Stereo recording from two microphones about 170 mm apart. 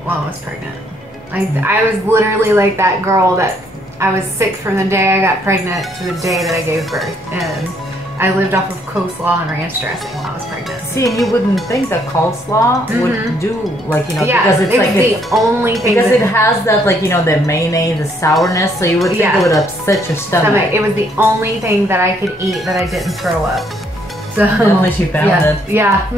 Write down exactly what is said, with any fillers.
while I was pregnant. Like, I was literally like that girl that I was sick from the day I got pregnant to the day that I gave birth. And I lived off of coleslaw and ranch dressing while I was pregnant. See, and you wouldn't think that coleslaw mm-hmm. would do, like, you know, yeah, because it's it like the it, only thing because that, it has that, like, you know, the mayonnaise, the sourness, so you would think yeah. it would upset your stomach. stomach. It was the only thing that I could eat that I didn't throw up. So, at least you found yeah. it. Yeah.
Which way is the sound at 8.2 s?
15° right (ahead or behind).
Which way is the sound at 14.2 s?
15° right (ahead or behind).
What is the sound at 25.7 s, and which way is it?
A woman's voice, 10° right (ahead or behind).